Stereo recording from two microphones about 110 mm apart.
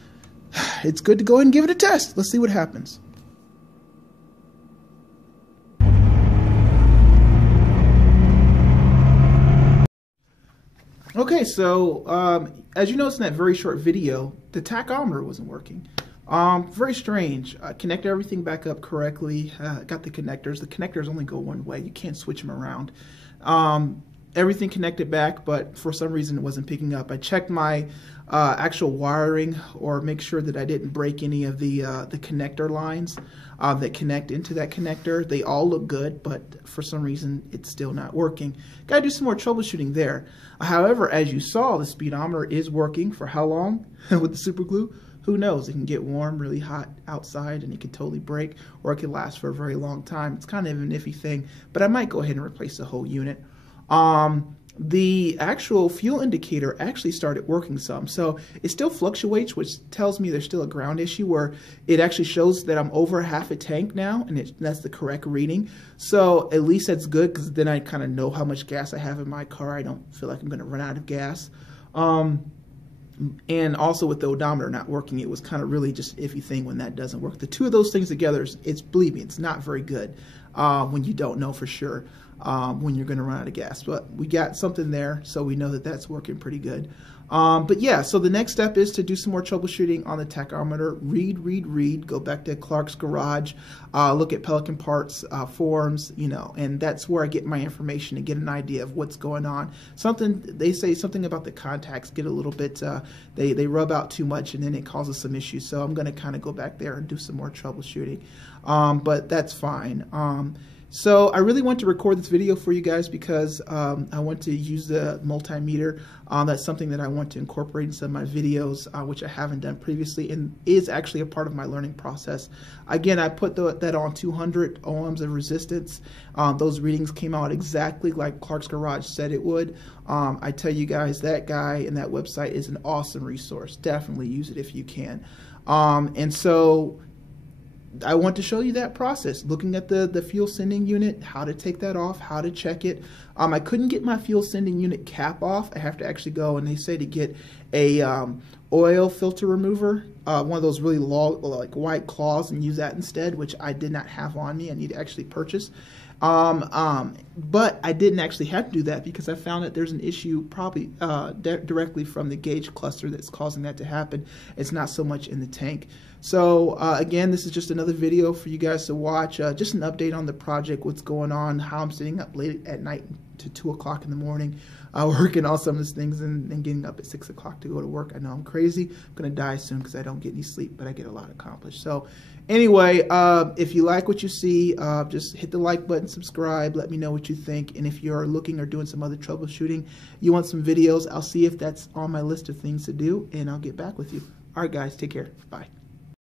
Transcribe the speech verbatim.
it's good to go ahead and give it a test. Let's see what happens. Okay, so um, as you noticed in that very short video, the tachometer wasn't working. Um, very strange. I connected everything back up correctly. Uh, got the connectors. The connectors only go one way. You can't switch them around. Um, everything connected back, but for some reason it wasn't picking up. I checked my uh, actual wiring, or make sure that I didn't break any of the uh, the connector lines uh, that connect into that connector. They all look good, but for some reason it's still not working. Got to do some more troubleshooting there. However, as you saw, the speedometer is working. For how long with the super glue? Who knows? It can get warm, really hot outside, and it can totally break, or it can last for a very long time. It's kind of an iffy thing, but I might go ahead and replace the whole unit. Um, the actual fuel indicator actually started working some, so it still fluctuates, which tells me there's still a ground issue where it actually shows that I'm over half a tank now, and it, that's the correct reading. So at least that's good, because then I kind of know how much gas I have in my car. I don't feel like I'm going to run out of gas. Um, And also with the odometer not working, it was kind of really just an iffy thing when that doesn't work. The two of those things together, it's, believe me, it's not very good uh, when you don't know for sure um, when you're going to run out of gas. But we got something there, so we know that that's working pretty good. Um, but yeah, so the next step is to do some more troubleshooting on the tachometer. Read, read, read. Go back to Clark's Garage. Uh, look at Pelican Parts uh, forums, you know, and that's where I get my information to get an idea of what's going on. Something they say something about the contacts get a little bit uh, they they rub out too much, and then it causes some issues. So I'm going to kind of go back there and do some more troubleshooting. Um, but that's fine. Um, So I really want to record this video for you guys because um, I want to use the multimeter. Um, that's something that I want to incorporate in some of my videos, uh, which I haven't done previously, and is actually a part of my learning process. Again, I put the, that on two hundred ohms of resistance. Um, those readings came out exactly like Clark's Garage said it would. Um, I tell you guys, that guy and that website is an awesome resource. Definitely use it if you can. Um, and so I want to show you that process, looking at the, the fuel sending unit, how to take that off, how to check it. Um, I couldn't get my fuel sending unit cap off. I have to actually go, and they say to get a um, oil filter remover, uh, one of those really long, like white claws, and use that instead, which I did not have on me. I need to actually purchase. Um, um, but I didn't actually have to do that because I found that there's an issue probably uh, directly from the gauge cluster that's causing that to happen. It's not so much in the tank. So uh, again, this is just another video for you guys to watch, uh, just an update on the project, what's going on, how I'm sitting up late at night to two o'clock in the morning, uh, working on some of these things, and, and getting up at six o'clock to go to work. I know I'm crazy. I'm going to die soon because I don't get any sleep, but I get a lot accomplished. So anyway, uh, if you like what you see, uh, just hit the like button, subscribe, let me know what you think. And if you're looking or doing some other troubleshooting, you want some videos, I'll see if that's on my list of things to do, and I'll get back with you. All right, guys, take care. Bye.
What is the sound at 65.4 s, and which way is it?
Speech, centre (ahead or behind).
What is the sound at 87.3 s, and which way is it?
Speech, centre (ahead or behind).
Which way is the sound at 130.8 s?
5° right (ahead or behind).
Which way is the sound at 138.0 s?
Centre (ahead or behind).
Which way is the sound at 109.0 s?
5° right (ahead or behind).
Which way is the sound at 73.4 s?
Centre (ahead or behind).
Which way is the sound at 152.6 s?
5° right (ahead or behind).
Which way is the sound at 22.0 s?
5° right (ahead or behind).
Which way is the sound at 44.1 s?
Centre (ahead or behind).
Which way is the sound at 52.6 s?
5° right (ahead or behind).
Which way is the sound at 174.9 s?
5° right (ahead or behind).